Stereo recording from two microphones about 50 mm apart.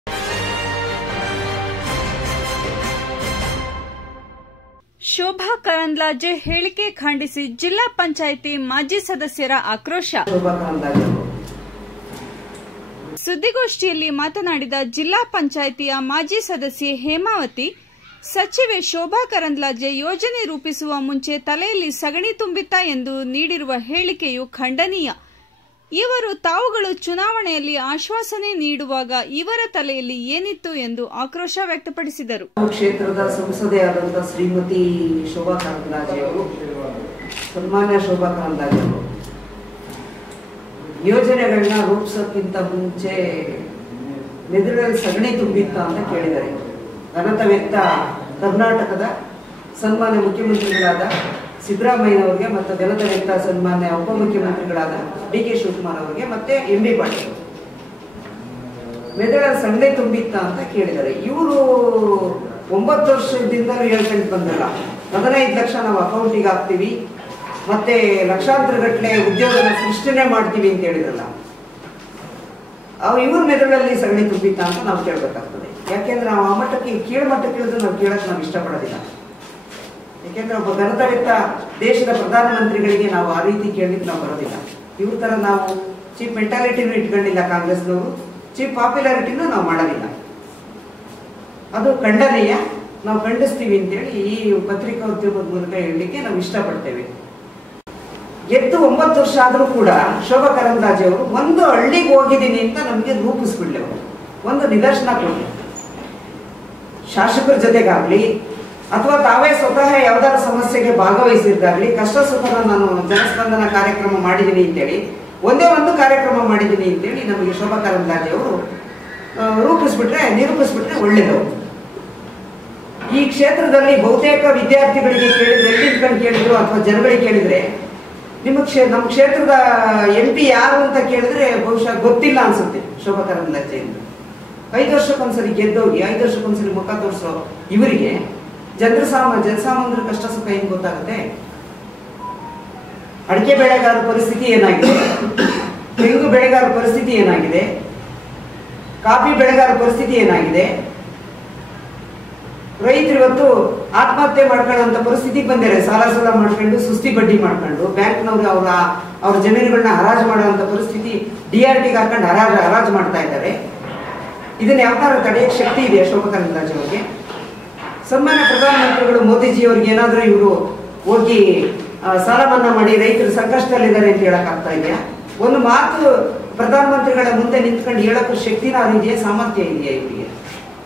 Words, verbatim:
ಶೋಭಾ ಕರಂದ್ಲಾಜೆ ಹೇಳಿಕೆ ಖಂಡಿಸಿ ಜಿಲ್ಲಾ ಪಂಚಾಯಿತಿ ಮಾಜಿ ಸದಸ್ಯರ ಆಕ್ರೋಶ. ಸುದ್ದಿಗೋಷ್ಠಿಯಲ್ಲಿ ಮಾತನಾಡಿದ ಜಿಲ್ಲಾ ಪಂಚಾಯಿತಿಯ ಮಾಜಿ ಸದಸ್ಯೆ ಹೇಮಾವತಿ, ಸಚಿವೆ ಶೋಭಾ ಕರಂದ್ಲಾಜೆ ಯೋಜನೆ ರೂಪಿಸುವ ಮುಂಚೆ ತಲೆಯಲ್ಲಿ ಸಗಣಿ ತುಂಬಿತ್ತ ಎಂದು ನೀಡಿರುವ ಹೇಳಿಕೆಯು ಖಂಡನೀಯ. ಇವರು ತಾವುಗಳು ಚುನಾವಣೆಯಲ್ಲಿ ಆಶ್ವಾಸನೆ ನೀಡುವಾಗ ಇವರ ತಲೆಯಲ್ಲಿ ಏನಿತ್ತು ಎಂದು ಆಕ್ರೋಶ ವ್ಯಕ್ತಪಡಿಸಿದರು. ಕ್ಷೇತ್ರದ ಸಂಸದೆಯಾದಂತಹ ಶ್ರೀಮತಿ ಶೋಭಾ ಕರಂದ್ಲಾಜೆ ಅವರು, ಸನ್ಮಾನ್ಯ ಶೋಭಾ ಕರಂದ್ಲಾಜೆ ಅವರು ಯೋಜನೆಗಳನ್ನ ರೂಪಿಸೋಕ್ಕಿಂತ ಮುಂಚೆ ಮೆದುಳಲ್ಲಿ ಸಗಣಿ ತುಂಬಿತ್ತ ಅಂತ ಕೇಳಿದ್ದಾರೆ. ಘನತ ವ್ಯಕ್ತ ಕರ್ನಾಟಕದ ಸನ್ಮಾನ್ಯ ಮುಖ್ಯಮಂತ್ರಿಗಳಾದ ಸಿದ್ದರಾಮಯ್ಯ ಅವರಿಗೆ ಮತ್ತು ಘನತ ವ್ಯಕ್ತ ಸನ್ಮಾನ್ಯ ಉಪಮುಖ್ಯಮಂತ್ರಿಗಳಾದ ಡಿ ಕೆ ಶಿವಕುಮಾರ್ ಅವರಿಗೆ ಮತ್ತೆ ಎಂ ಬಿ ಪಾಟೀಲ್ ಮೆದುಳ ಸಗಣಿ ತುಂಬಿತ್ತ ಅಂತ ಕೇಳಿದ್ದಾರೆ. ಇವರು ಒಂಬತ್ತು ವರ್ಷದಿಂದ ಹೇಳ್ಕೊಂಡು ಬಂದಲ್ಲ, ಹದಿನೈದು ಲಕ್ಷ ನಾವು ಅಕೌಂಟಿಗೆ ಹಾಕ್ತೀವಿ ಮತ್ತೆ ಲಕ್ಷಾಂತರ ಗಟ್ಟಲೆ ಉದ್ಯೋಗನ ಸೃಷ್ಟಿನೇ ಮಾಡ್ತೀವಿ ಅಂತ ಹೇಳಿದ್ರಲ್ಲ, ಅವು ಇವ್ರ ಮೆದುಳಲ್ಲಿ ಸಗಣಿ ತುಂಬಿತ್ತ ಅಂತ ನಾವು ಕೇಳಬೇಕಾಗ್ತದೆ. ಯಾಕೆಂದ್ರೆ ನಾವು ಆ ಮಟ್ಟಕ್ಕೆ ಕೀಳ್ಮಟ್ಟಕ್ಕೆ ಇಳಿದು ನಾವು ಕೇಳಕ್ಕೆ ನಾವು ಇಷ್ಟಪಡೋದಿಲ್ಲ. ಯಾಕೆಂದ್ರೆ ಒಬ್ಬ ಘನತ ವ್ಯಕ್ತ ದೇಶದ ಪ್ರಧಾನಮಂತ್ರಿಗಳಿಗೆ ನಾವು ಆ ರೀತಿ ಕೇಳಲಿಕ್ಕೆ ನಾವು ಬರೋದಿಲ್ಲ. ಇವ್ರ ತರ ನಾವು ಚೀಪ್ ಮೆಂಟಾಲಿಟಿನೂ ಇಟ್ಕೊಂಡಿಲ್ಲ ಕಾಂಗ್ರೆಸ್ನವರು, ಚೀಪ್ ಪಾಪ್ಯುಲಾರಿಟಿನೂ ನಾವು ಮಾಡೋದಿಲ್ಲ. ಅದು ಖಂಡನೀಯ, ನಾವು ಖಂಡಿಸ್ತೀವಿ ಅಂತೇಳಿ ಈ ಪತ್ರಿಕೋದ್ಯಮದ ಮೂಲಕ ಹೇಳಲಿಕ್ಕೆ ನಾವು ಇಷ್ಟಪಡ್ತೇವೆ. ಗೆದ್ದು ಒಂಬತ್ತು ವರ್ಷ ಆದರೂ ಕೂಡ ಶೋಭಾ ಕರಂದ್ಲಾಜೆ ಅವರು ಒಂದು ಹಳ್ಳಿಗೆ ಹೋಗಿದ್ದೀನಿ ಅಂತ ನಮಗೆ ರೂಪಿಸ್ಬಿಡ್ಲಿ, ಅವರು ಒಂದು ನಿದರ್ಶನ ಕೊಡಿ. ಶಾಸಕರ ಜೊತೆಗಾಗ್ಲಿ ಅಥವಾ ತಾವೇ ಸ್ವತಃ ಯಾವ್ದಾರ ಸಮಸ್ಯೆಗೆ ಭಾಗವಹಿಸಿದ್ದಾಗ್ಲಿ, ಕಷ್ಟ ಸುಖನ ನಾನು ಜನಸ್ಪಂದನ ಕಾರ್ಯಕ್ರಮ ಮಾಡಿದ್ದೀನಿ ಅಂತೇಳಿ ಒಂದೇ ಒಂದು ಕಾರ್ಯಕ್ರಮ ಮಾಡಿದ್ದೀನಿ ಅಂತೇಳಿ ನಮಗೆ ಶೋಭಾ ಕರಂದ್ಲಾಜೆ ಅವರು ರೂಪಿಸ್ಬಿಟ್ರೆ ನಿರೂಪಿಸ್ಬಿಟ್ರೆ ಒಳ್ಳೇದವರು. ಈ ಕ್ಷೇತ್ರದಲ್ಲಿ ಬಹುತೇಕ ವಿದ್ಯಾರ್ಥಿಗಳಿಗೆ ಕೇಳಿದ್ರೆ, ಎಲ್ಲಿ ಕೇಳಿದ್ರು ಅಥವಾ ಜನಗಳಿಗೆ ಕೇಳಿದ್ರೆ ನಿಮ್ಮ ಕ್ಷೇ ನಮ್ಮ ಕ್ಷೇತ್ರದ ಎಂ ಪಿ ಯಾರು ಅಂತ ಕೇಳಿದ್ರೆ ಬಹುಶಃ ಗೊತ್ತಿಲ್ಲ ಅನ್ಸುತ್ತೆ ಶೋಭಾ ಕರಂದ್ಲಾಜೆ ಎಂದು. ಐದು ವರ್ಷಕ್ಕೊಂದ್ಸರಿ ಗೆದ್ದೋಗಿ ಐದು ವರ್ಷಕ್ಕೊಂದ್ಸರಿ ಮುಖ ತೋರಿಸೋ ಇವರಿಗೆ ಜನರ ಸಾಮ ಜನಸಾಮಾನ್ಯರ ಕಷ್ಟ ಸುಖ ಏನ್ ಗೊತ್ತಾಗುತ್ತೆ? ಅಡಿಕೆ ಬೆಳೆಗಾರರ ಪರಿಸ್ಥಿತಿ ಏನಾಗಿದೆ, ತೆಂಗು ಬೆಳೆಗಾರರ ಪರಿಸ್ಥಿತಿ ಏನಾಗಿದೆ, ಕಾಫಿ ಬೆಳೆಗಾರರ ಪರಿಸ್ಥಿತಿ ಏನಾಗಿದೆ, ರೈತರು ಇವತ್ತು ಆತ್ಮಹತ್ಯೆ ಮಾಡ್ಕೊಳ್ಳುವಂತ ಪರಿಸ್ಥಿತಿ ಬಂದಿದ್ದಾರೆ. ಸಾಲ ಸಾಲ ಮಾಡ್ಕೊಂಡು ಸುಸ್ತಿ ಬಡ್ಡಿ ಮಾಡ್ಕೊಂಡು ಬ್ಯಾಂಕ್ನವರು ಅವರ ಅವ್ರ ಜಮೀನುಗಳನ್ನ ಹರಾಜು ಮಾಡುವಂತ ಪರಿಸ್ಥಿತಿ ಡಿ ಆರ್ ಟಿಗೆ ಹಾಕೊಂಡು ಹರಾಜು ಹರಾಜು ಮಾಡ್ತಾ ಇದ್ದಾರೆ. ಇದನ್ನ ಯಾವ ತರ ತಡೆಯಕ್ಕೆ ಶಕ್ತಿ ಇದೆ ಶೋಭಾ ಕರಂದ್ಲಾಜೆ ಅವರಿಗೆ? ಸನ್ಮಾನ್ಯ ಪ್ರಧಾನಮಂತ್ರಿಗಳು ಮೋದಿಜಿ ಅವ್ರಿಗೆ ಏನಾದ್ರೂ ಇವರು ಹೋಗಿ ಸಾಲ ಮನ್ನಾ ಮಾಡಿ ರೈತರು ಸಂಕಷ್ಟದಲ್ಲಿದ್ದಾರೆ ಅಂತ ಹೇಳಕ್ ಆಗ್ತಾ ಇದೆಯಾ? ಒಂದು ಮಾತು ಪ್ರಧಾನಮಂತ್ರಿಗಳ ಮುಂದೆ ನಿಂತ್ಕೊಂಡು ಹೇಳಕ್ಕೂ ಶಕ್ತಿನ ಇದೆಯಾ, ಸಾಮರ್ಥ್ಯ ಇದೆಯಾ ಇವರಿಗೆ?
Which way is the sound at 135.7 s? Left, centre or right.
Centre.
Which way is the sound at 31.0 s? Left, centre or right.
Left.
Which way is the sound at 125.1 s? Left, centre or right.
Right.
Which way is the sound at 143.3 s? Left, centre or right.
Centre.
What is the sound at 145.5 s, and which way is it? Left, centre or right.
A man's voice, centre.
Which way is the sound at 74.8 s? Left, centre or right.
Centre.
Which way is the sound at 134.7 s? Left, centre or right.
Centre.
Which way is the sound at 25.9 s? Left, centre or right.
Left.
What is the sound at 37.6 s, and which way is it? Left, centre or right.
Speech, centre.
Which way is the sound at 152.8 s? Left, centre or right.
Centre.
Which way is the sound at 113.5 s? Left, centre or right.
Centre.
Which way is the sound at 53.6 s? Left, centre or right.
Centre.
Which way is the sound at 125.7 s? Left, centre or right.
Centre.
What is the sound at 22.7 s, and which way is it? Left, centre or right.
A woman's voice, left.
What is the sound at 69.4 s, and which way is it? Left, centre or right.
Speech, centre.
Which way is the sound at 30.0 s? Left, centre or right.
Left.